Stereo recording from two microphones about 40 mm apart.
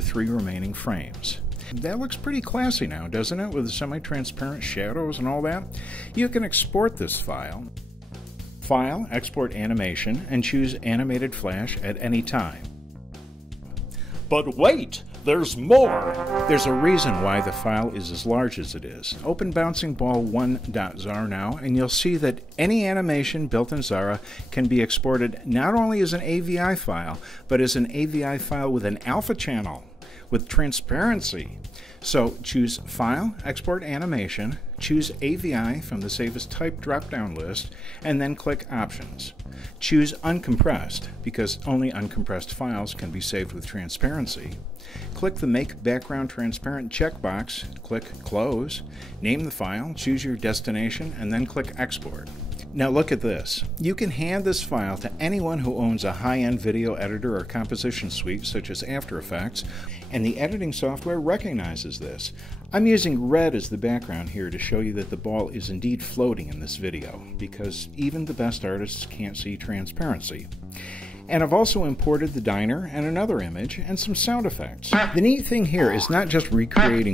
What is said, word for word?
three remaining frames. That looks pretty classy now, doesn't it, with the semi-transparent shadows and all that? You can export this file. File, Export Animation, and choose Animated Flash at any time. But wait! There's more! There's a reason why the file is as large as it is. Open Bouncing Ball one dot zar now, and you'll see that any animation built in Xara can be exported not only as an A V I file, but as an A V I file with an alpha channel, with transparency. So choose File, Export Animation, choose A V I from the Save as Type drop-down list, and then click Options. Choose Uncompressed, because only uncompressed files can be saved with transparency. Click the Make Background Transparent checkbox, click Close, name the file, choose your destination, and then click Export. Now look at this. You can hand this file to anyone who owns a high-end video editor or composition suite such as After Effects, and the editing software recognizes this. I'm using red as the background here to show you that the ball is indeed floating in this video, because even the best artists can't see transparency. And I've also imported the diner and another image and some sound effects. The neat thing here is not just recreating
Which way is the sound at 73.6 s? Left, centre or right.
Left.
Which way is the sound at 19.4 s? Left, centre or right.
Centre.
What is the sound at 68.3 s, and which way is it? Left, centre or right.
Speech, left.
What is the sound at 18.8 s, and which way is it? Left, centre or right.
Speech, centre.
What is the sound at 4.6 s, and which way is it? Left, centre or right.
Speech, left.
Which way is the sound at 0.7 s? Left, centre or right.
Left.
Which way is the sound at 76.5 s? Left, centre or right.
Centre.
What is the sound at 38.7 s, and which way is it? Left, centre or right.
Speech, centre.